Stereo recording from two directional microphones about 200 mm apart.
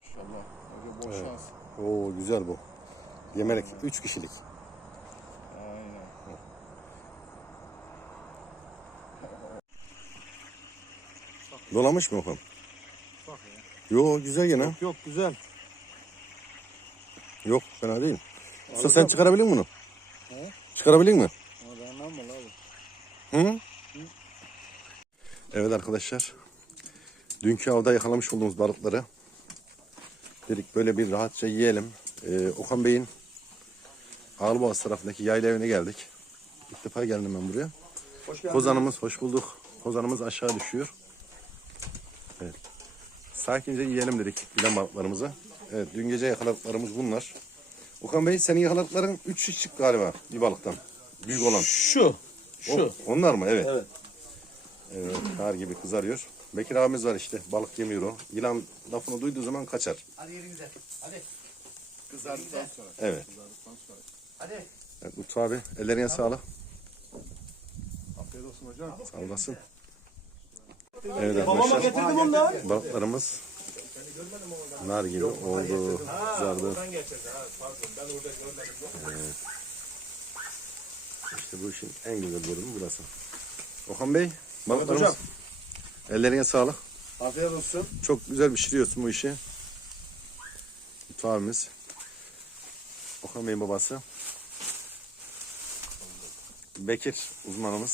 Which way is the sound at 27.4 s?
5° left (ahead or behind).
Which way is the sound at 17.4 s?
15° left (ahead or behind).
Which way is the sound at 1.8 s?
15° left (ahead or behind).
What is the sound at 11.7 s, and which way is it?
A man's voice, 15° left (ahead or behind).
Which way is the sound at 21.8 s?
20° left (ahead or behind).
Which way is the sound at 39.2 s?
5° right (ahead or behind).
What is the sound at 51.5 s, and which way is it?
Owl, 35° left (ahead or behind).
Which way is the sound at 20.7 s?
10° left (ahead or behind).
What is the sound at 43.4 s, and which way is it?
Speech, 10° right (ahead or behind).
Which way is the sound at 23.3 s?
5° left (ahead or behind).